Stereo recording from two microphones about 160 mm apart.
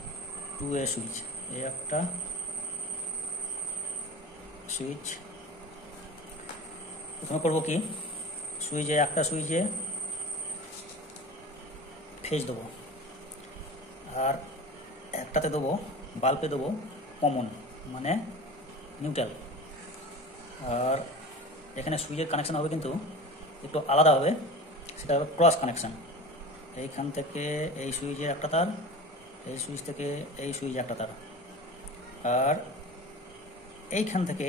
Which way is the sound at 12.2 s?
40° left (ahead or behind).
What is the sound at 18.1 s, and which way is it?
Speech, 40° left (ahead or behind).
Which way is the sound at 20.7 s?
40° left (ahead or behind).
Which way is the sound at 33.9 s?
50° left (ahead or behind).